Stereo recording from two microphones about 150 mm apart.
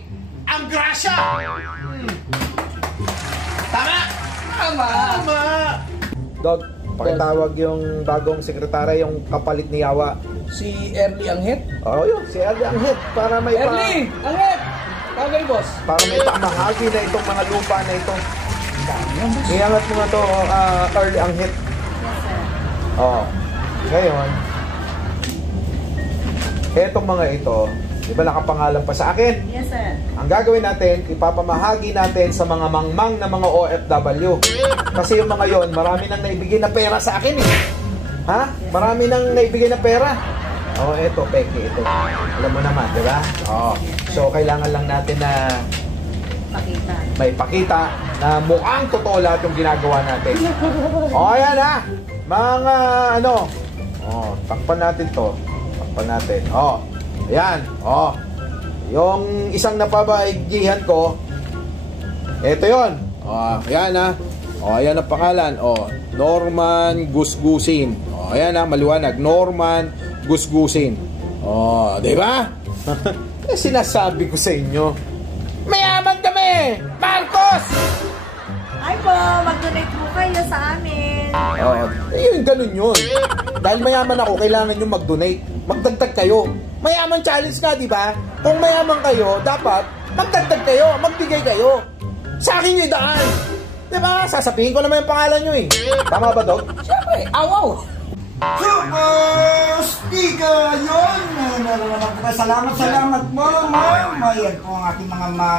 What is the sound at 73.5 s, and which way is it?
A woman's voice, 20° left (ahead or behind).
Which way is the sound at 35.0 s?
15° left (ahead or behind).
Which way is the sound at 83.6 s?
15° left (ahead or behind).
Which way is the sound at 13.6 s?
Centre (ahead or behind).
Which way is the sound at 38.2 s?
15° left (ahead or behind).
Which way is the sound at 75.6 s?
10° left (ahead or behind).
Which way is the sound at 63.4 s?
30° left (ahead or behind).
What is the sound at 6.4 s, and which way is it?
Speech, 15° left (ahead or behind).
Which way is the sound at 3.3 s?
Centre (ahead or behind).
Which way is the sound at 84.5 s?
20° left (ahead or behind).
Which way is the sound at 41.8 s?
Centre (ahead or behind).